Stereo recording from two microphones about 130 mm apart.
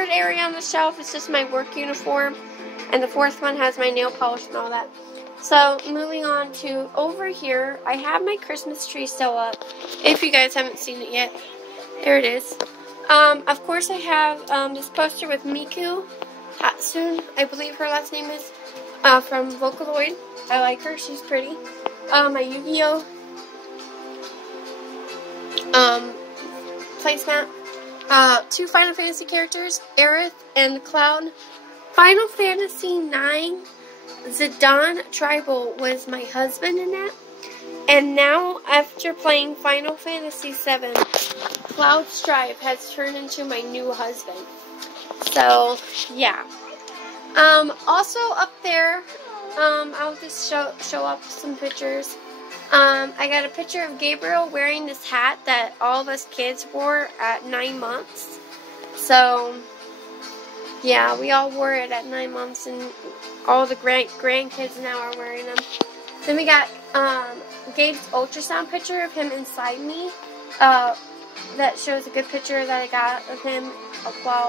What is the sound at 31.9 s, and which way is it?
A woman's voice, 15° left (ahead or behind).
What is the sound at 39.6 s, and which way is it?
Speech, 15° left (ahead or behind).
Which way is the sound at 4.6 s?
20° left (ahead or behind).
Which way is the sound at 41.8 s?
35° left (ahead or behind).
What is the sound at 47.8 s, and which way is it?
A woman's voice, 5° right (ahead or behind).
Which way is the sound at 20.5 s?
20° left (ahead or behind).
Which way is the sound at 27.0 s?
15° left (ahead or behind).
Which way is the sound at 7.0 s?
15° right (ahead or behind).